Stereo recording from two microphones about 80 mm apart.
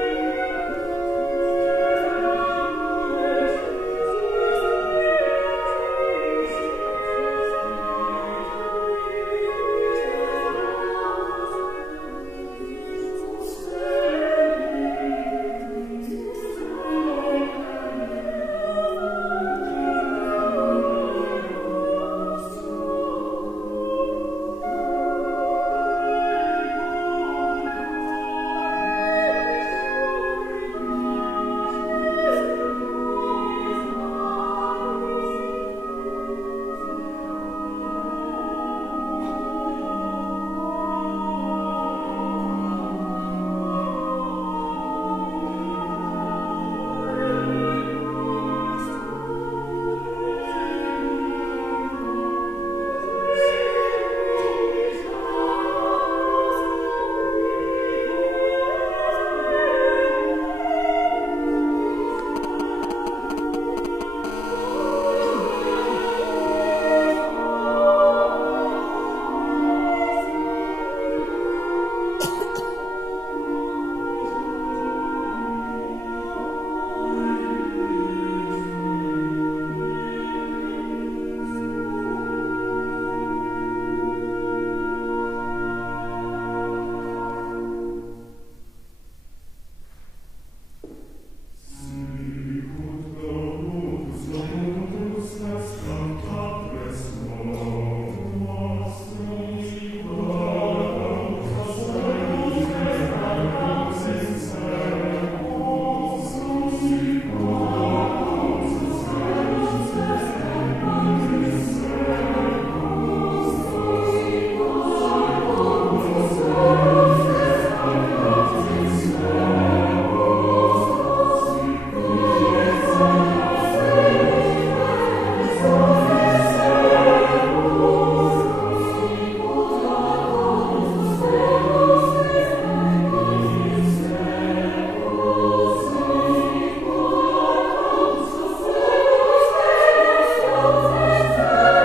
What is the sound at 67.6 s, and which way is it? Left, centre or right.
Music, left.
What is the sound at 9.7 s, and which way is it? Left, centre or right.
Music, left.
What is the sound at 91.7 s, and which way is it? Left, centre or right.
Music, centre.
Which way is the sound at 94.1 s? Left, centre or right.
Centre.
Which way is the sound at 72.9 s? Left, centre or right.
Left.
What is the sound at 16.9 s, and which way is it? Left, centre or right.
Music, left.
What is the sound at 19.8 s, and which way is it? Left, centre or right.
Opera, left.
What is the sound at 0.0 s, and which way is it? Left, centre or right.
Music, left.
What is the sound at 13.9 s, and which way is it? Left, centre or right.
Music, left.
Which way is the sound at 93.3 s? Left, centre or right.
Left.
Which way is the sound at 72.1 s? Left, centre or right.
Left.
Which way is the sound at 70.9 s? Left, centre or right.
Left.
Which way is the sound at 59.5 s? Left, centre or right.
Left.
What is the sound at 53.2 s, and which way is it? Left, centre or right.
Music, left.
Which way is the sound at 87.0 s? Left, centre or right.
Centre.